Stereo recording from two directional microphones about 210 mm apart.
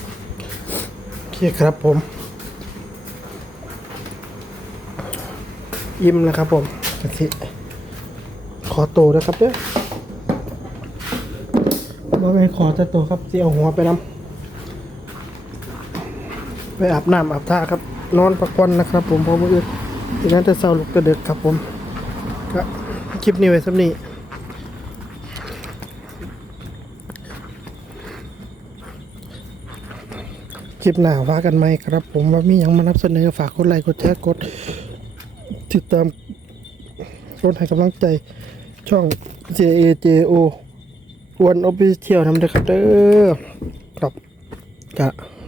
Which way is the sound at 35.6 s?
40° right (ahead or behind).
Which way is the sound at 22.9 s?
Centre (ahead or behind).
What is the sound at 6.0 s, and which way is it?
Speech, 10° left (ahead or behind).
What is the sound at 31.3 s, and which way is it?
Speech, 35° right (ahead or behind).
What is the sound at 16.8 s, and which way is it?
Speech, 5° left (ahead or behind).